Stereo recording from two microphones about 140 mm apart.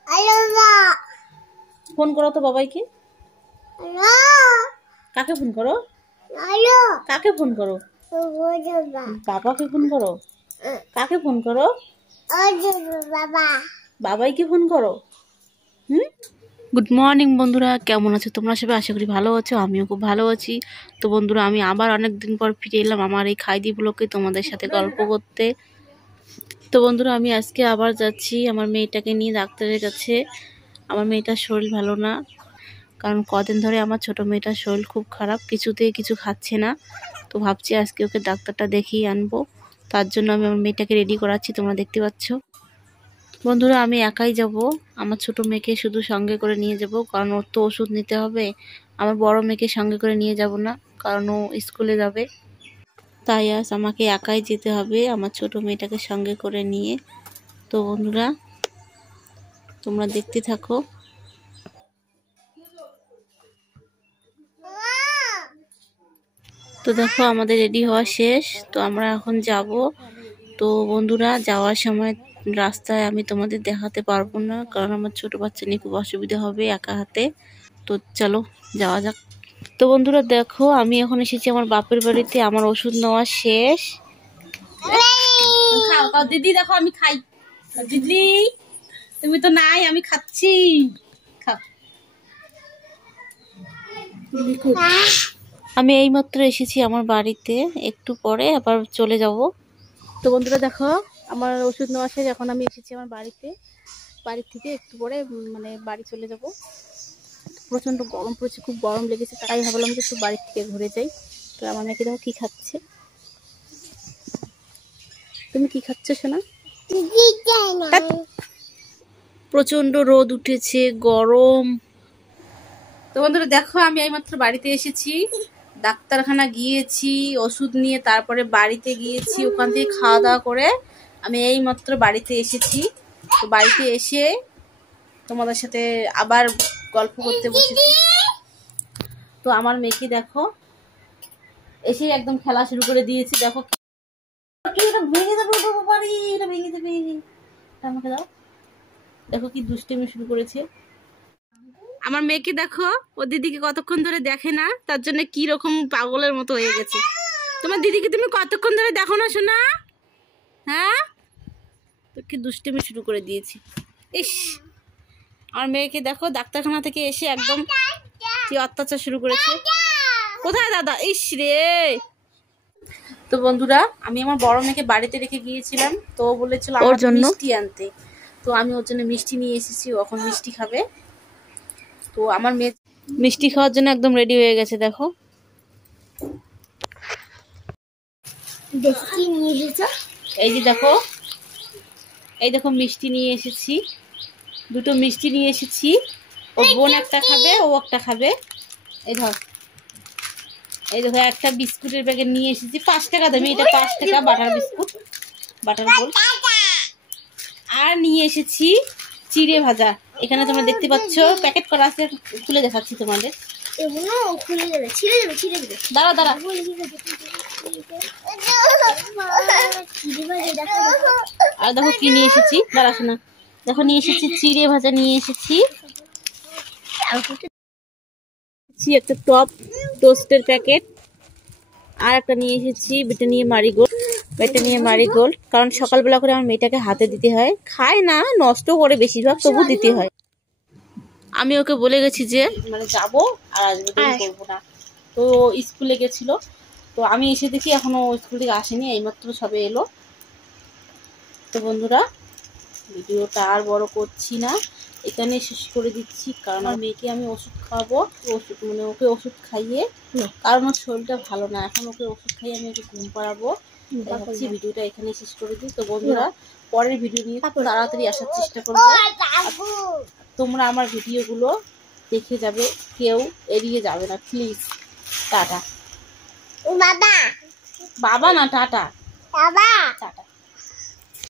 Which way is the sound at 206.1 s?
15° right (ahead or behind).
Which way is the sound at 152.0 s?
Centre (ahead or behind).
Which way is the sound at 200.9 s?
45° left (ahead or behind).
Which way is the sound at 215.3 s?
Centre (ahead or behind).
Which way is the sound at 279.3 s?
Centre (ahead or behind).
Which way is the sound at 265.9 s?
30° left (ahead or behind).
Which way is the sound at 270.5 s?
25° left (ahead or behind).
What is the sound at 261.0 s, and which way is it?
A child's voice, 30° left (ahead or behind).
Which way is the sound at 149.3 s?
45° left (ahead or behind).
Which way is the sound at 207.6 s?
50° left (ahead or behind).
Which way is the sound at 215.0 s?
20° right (ahead or behind).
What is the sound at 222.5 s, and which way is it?
Speech, 50° left (ahead or behind).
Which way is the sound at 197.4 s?
50° left (ahead or behind).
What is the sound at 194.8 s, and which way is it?
Speech, 50° left (ahead or behind).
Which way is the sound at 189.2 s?
10° left (ahead or behind).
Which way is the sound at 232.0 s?
15° left (ahead or behind).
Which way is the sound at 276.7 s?
25° left (ahead or behind).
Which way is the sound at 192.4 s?
40° left (ahead or behind).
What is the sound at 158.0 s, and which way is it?
A woman's voice, 20° right (ahead or behind).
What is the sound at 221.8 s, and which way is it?
A child's voice, 75° right (ahead or behind).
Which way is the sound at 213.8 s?
20° right (ahead or behind).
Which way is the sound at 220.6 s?
60° right (ahead or behind).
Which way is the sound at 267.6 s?
35° left (ahead or behind).